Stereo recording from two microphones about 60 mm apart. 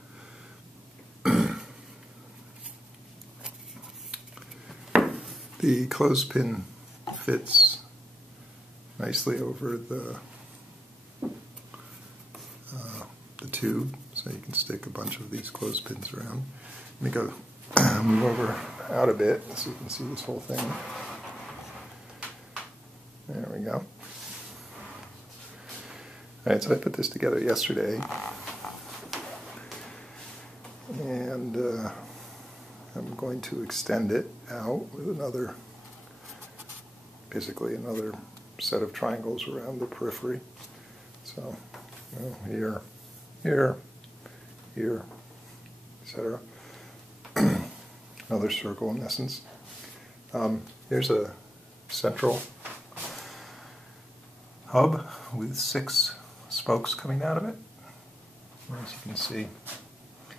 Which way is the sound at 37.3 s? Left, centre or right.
Centre.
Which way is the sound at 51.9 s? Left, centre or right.
Centre.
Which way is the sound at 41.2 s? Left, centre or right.
Centre.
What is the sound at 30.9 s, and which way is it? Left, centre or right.
Speech, centre.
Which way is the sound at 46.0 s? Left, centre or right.
Centre.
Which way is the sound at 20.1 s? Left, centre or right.
Centre.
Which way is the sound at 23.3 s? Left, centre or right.
Centre.